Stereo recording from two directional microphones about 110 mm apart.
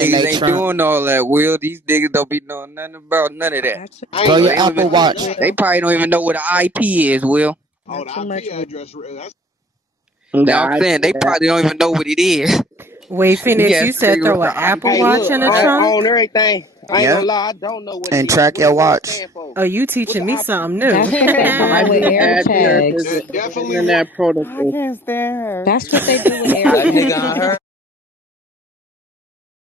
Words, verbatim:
ain't Trump. doing all that, Will. These niggas don't be knowing nothing about none of that. Go your Apple Watch. They probably don't even know what an I P is, Will. Oh, the I P address. That's... Now I'm saying they probably don't even know what it is. Wait, Phoenix, you said throw an Apple Watch in the trunk? I own everything. I ain't gonna lie, I don't know what it is. And track your watch. Oh, you teaching me something new. Right with AirTags. Definitely in that protocol. I can't stand her. That's what they do with AirTags.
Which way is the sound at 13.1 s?
20° right (ahead or behind).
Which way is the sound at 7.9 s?
70° left (ahead or behind).